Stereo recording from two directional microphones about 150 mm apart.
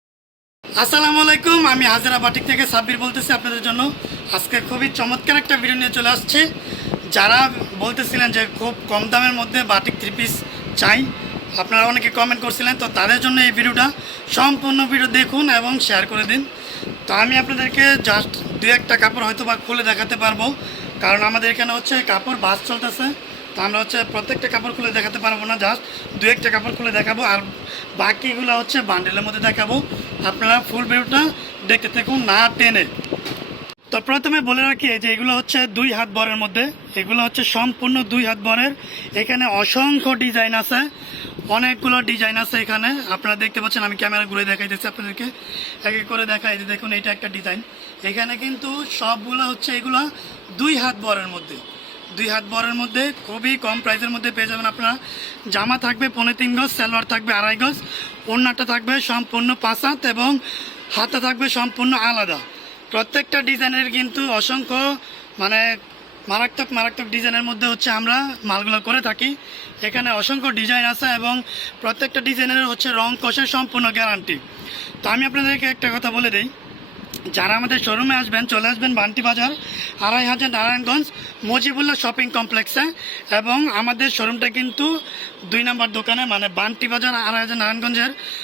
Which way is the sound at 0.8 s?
10° right (ahead or behind).